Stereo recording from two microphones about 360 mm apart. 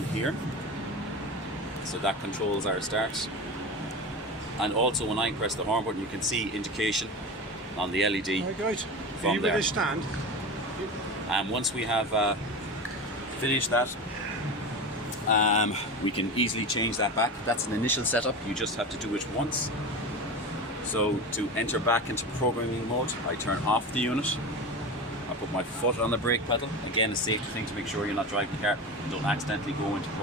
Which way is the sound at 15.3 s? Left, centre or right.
Centre.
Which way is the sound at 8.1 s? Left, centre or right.
Right.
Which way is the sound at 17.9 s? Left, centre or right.
Centre.